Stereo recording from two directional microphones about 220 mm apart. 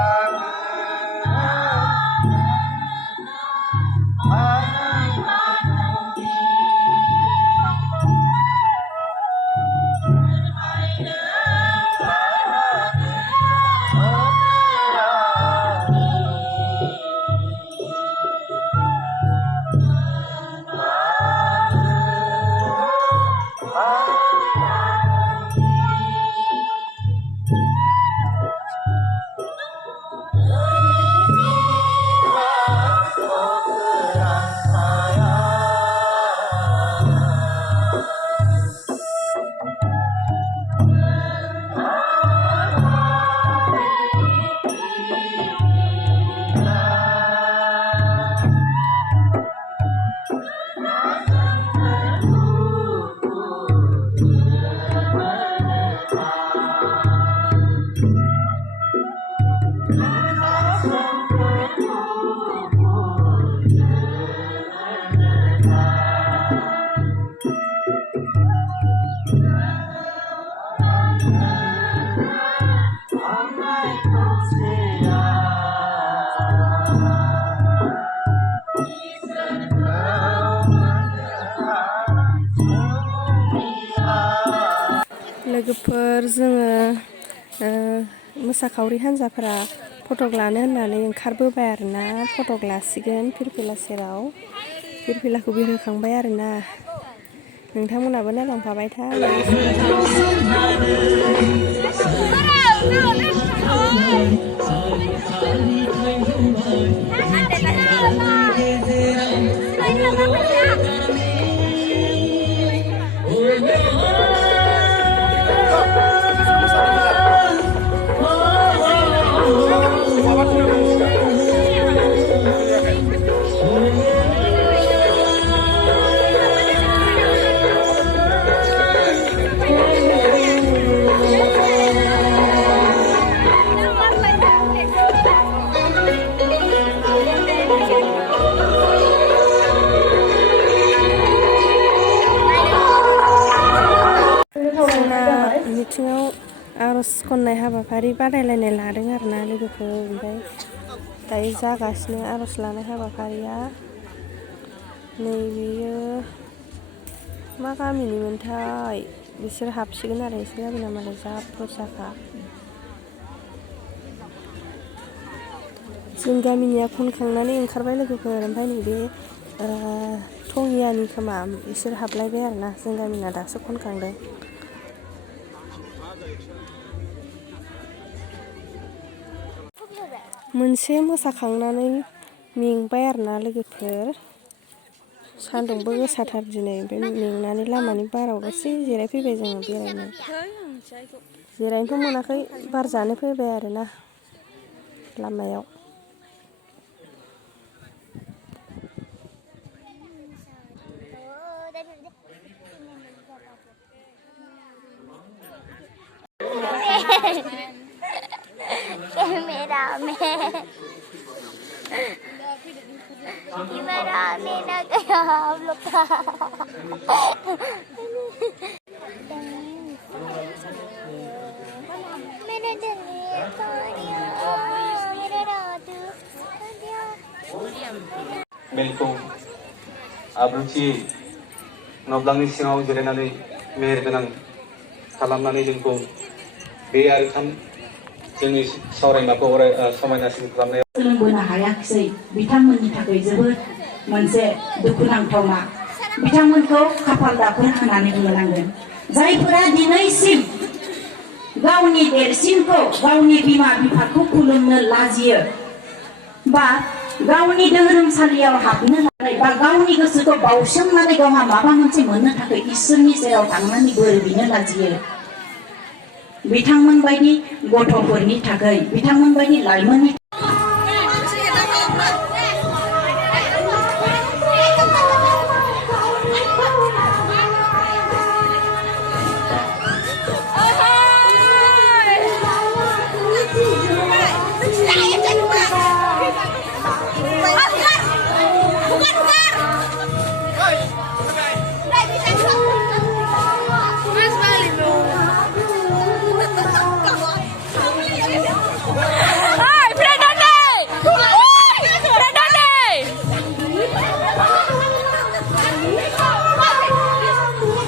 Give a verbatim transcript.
लोगोफोर जोङो मोसाखावरि हान्जाफोरा फटक लानो होननानै ओंखारबोबाय आरोना फटक लासिगोन फिरफिला सेराव फिरफिलाखौ बिरहोखांबाय आरोना नोंथांमोनाबो नायलांफाबाय था बिथिङाव आरज खन्नाय हाबाफारि बादायलायनाय लादों आरोना लोगोफोर ओमफ्राय दायो जागासिनो आरज लानाय हाबाफारिया नै बेयो मा गामिनिमोनथाय बिसोर हाबसिगोन आरो बिसोर गामिना मालाय जा फैसाखा जों गामिनिया खनखांनानै ओंखारबाय लोगोफोर ओमफ्राय नैबे थङियानि खोमा बिसोर हाबलायबाय आरोना जों गामिना दासो खनखांदों मोनसे मोसाखांनानै मेंबाय आरोना लोगोफोर सान्दुंबो गोसाथार दिनै ओमफ्राय मेंनानै लामानि बाराव दसे जिरायफैबाय जोङो बेरायनो जिरायनोथ' मोनाखै बार जानो फैबाय आरोना लामायाव Gimana Amina kayak vlog ka? Mera dili kaniya, mera raat kaniya. Welcome. Abruci noblangni singaw jirenali meher goनां खालामनानै जोंखौ बे आरो जोंनि सावरायनायखौ समायनासिन खालामनायाव सोलोंबोनो हायाखिसै बिथांमोननि थाखाय जोबोद मोनसे दुखुनांथावना बिथांमोनखौ खाफाल दाफोर होनानै बुंनांगोन जायफोरा दिनैसिम गावनि देरसिनखौ गावनि बिमा बिफाखौ खुलुमनो लाजियो बा गावनि धोरोमसालियाव हाबनो लानाय बा गावनि गोसोखौ बावसोमनानै गावहा माबा मोनसे मोननो थाखाय इसोरनि सेराव थांनानै बोर बिनो लाजियो बिथांमोन बायदि गथ'फोरनि थाखाय बिथांमोन बायदि लाइमोननि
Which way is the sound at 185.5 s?
15° left (ahead or behind).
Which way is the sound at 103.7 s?
25° right (ahead or behind).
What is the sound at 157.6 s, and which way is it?
A woman's voice, 5° left (ahead or behind).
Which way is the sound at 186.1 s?
30° left (ahead or behind).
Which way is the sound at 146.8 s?
35° left (ahead or behind).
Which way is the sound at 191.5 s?
15° left (ahead or behind).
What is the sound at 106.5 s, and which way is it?
Music, 30° right (ahead or behind).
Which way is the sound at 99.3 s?
45° right (ahead or behind).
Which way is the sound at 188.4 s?
50° left (ahead or behind).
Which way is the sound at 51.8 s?
10° right (ahead or behind).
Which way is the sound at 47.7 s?
10° right (ahead or behind).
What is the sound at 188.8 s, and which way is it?
Speech, 35° left (ahead or behind).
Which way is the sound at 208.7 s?
10° right (ahead or behind).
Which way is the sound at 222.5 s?
30° right (ahead or behind).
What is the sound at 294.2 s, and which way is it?
Music, 40° right (ahead or behind).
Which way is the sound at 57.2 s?
35° right (ahead or behind).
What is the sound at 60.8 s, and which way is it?
Music, 30° right (ahead or behind).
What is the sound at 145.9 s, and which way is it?
Speech, 25° left (ahead or behind).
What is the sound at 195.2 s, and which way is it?
Speech, 15° left (ahead or behind).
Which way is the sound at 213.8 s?
10° right (ahead or behind).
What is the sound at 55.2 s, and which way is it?
Music, 10° right (ahead or behind).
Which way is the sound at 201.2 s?
35° right (ahead or behind).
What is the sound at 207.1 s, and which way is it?
Speech, 20° right (ahead or behind).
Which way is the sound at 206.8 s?
25° right (ahead or behind).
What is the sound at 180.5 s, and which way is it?
Speech, 30° left (ahead or behind).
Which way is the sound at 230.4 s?
15° left (ahead or behind).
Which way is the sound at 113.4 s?
50° right (ahead or behind).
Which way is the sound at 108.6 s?
45° right (ahead or behind).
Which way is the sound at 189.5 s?
50° left (ahead or behind).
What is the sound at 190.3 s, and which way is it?
A woman's voice, 30° left (ahead or behind).